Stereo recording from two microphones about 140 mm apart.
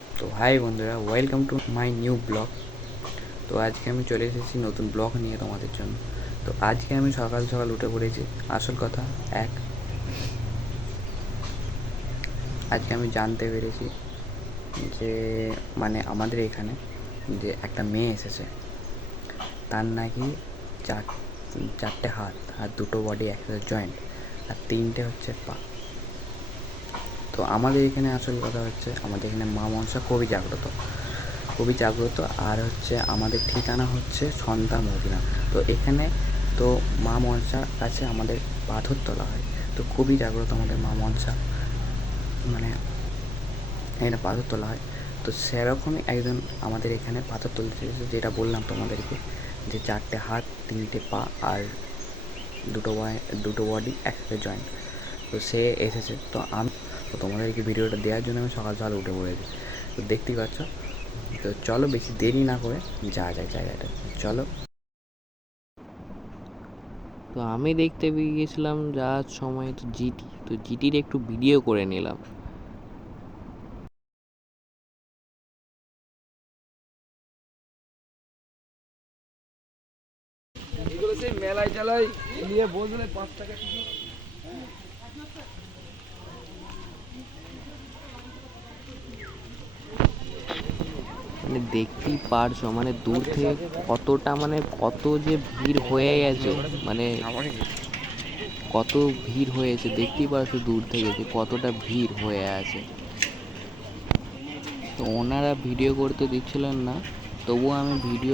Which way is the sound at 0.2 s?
20° left (ahead or behind).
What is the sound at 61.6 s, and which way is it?
Speech, 15° left (ahead or behind).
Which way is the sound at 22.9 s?
15° left (ahead or behind).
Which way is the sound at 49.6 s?
15° left (ahead or behind).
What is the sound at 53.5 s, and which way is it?
Speech, 15° left (ahead or behind).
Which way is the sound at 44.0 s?
15° left (ahead or behind).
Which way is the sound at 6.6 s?
15° left (ahead or behind).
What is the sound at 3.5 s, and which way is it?
Speech, 15° left (ahead or behind).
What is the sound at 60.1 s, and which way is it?
Speech, 20° left (ahead or behind).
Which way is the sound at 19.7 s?
15° left (ahead or behind).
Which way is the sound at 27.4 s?
20° left (ahead or behind).